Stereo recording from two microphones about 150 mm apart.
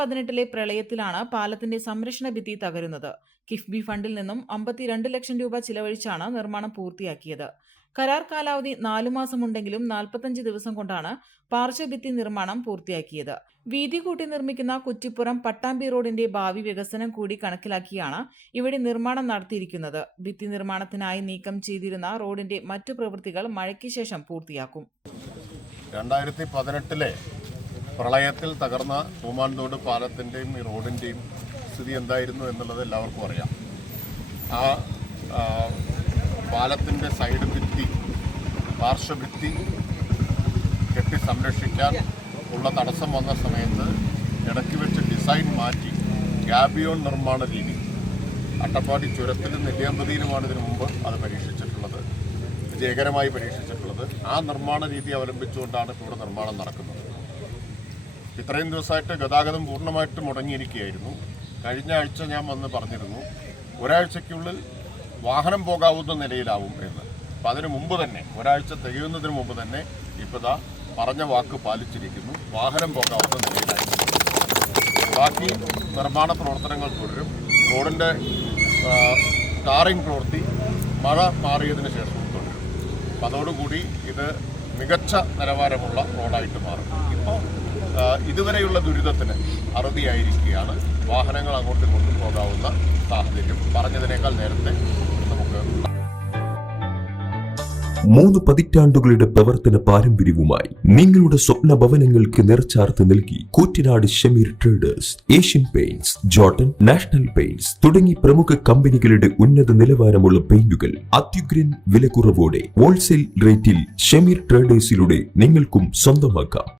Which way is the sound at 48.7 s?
5° right (ahead or behind).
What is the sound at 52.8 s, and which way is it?
Speech, 5° right (ahead or behind).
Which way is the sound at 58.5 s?
15° left (ahead or behind).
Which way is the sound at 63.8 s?
5° left (ahead or behind).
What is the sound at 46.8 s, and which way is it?
Speech, 5° right (ahead or behind).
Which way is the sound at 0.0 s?
10° right (ahead or behind).